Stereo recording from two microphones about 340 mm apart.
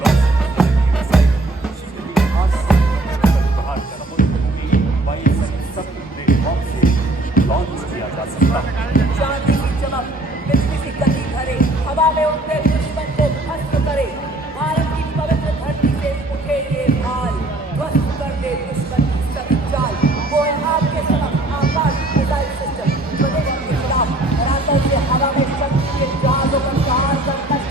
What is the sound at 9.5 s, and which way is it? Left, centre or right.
Music, left.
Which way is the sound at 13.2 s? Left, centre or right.
Left.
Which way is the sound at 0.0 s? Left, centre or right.
Centre.